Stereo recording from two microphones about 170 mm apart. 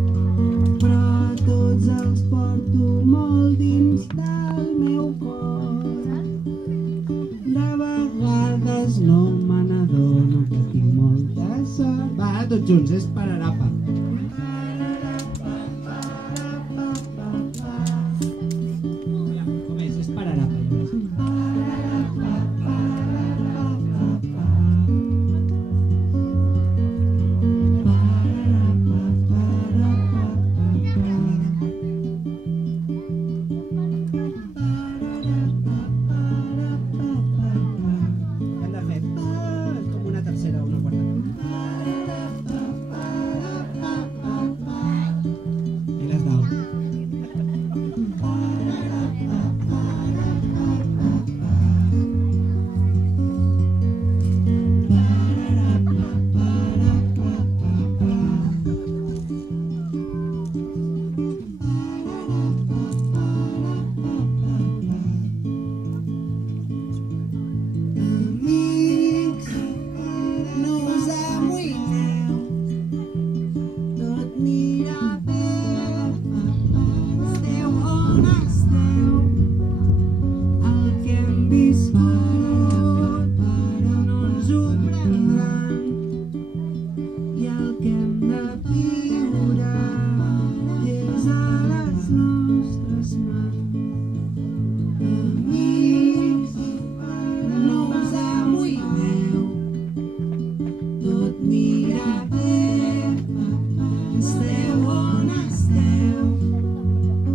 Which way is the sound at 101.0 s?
30° left (ahead or behind).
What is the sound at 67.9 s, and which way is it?
Music, 65° left (ahead or behind).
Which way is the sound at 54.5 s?
45° left (ahead or behind).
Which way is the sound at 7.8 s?
25° left (ahead or behind).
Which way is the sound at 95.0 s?
30° left (ahead or behind).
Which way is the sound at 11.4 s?
25° left (ahead or behind).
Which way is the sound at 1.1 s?
25° left (ahead or behind).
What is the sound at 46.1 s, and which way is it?
Music, 35° left (ahead or behind).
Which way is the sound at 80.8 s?
30° left (ahead or behind).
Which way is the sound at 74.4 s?
30° left (ahead or behind).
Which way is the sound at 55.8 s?
30° left (ahead or behind).